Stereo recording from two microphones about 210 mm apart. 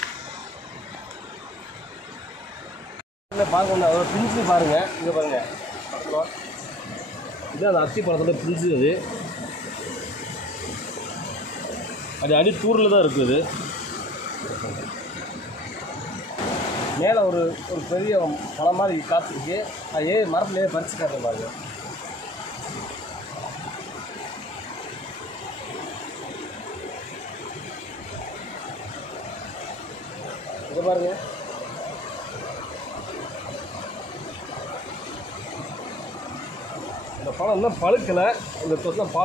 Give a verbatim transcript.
பார்க்கணும் அதோட பிரிஞ்சு பாருங்கள். இங்கே பாருங்கள், இது அந்த அத்தி பழத்தோட பிரிஞ்சு. அது அது அடித்தூரில் தான் இருக்குது. மேலே ஒரு ஒரு பெரிய பழம் மாதிரி காற்றுருக்கு. அது ஏ மரத்துலேயே பறிச்சு காட்டுற பாருங்க. இதை பாருங்க, இந்த பழம் இன்னும் பழுக்கலை. இந்த பழம்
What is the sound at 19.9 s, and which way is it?
Speech, 15° left (ahead or behind).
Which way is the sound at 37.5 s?
5° left (ahead or behind).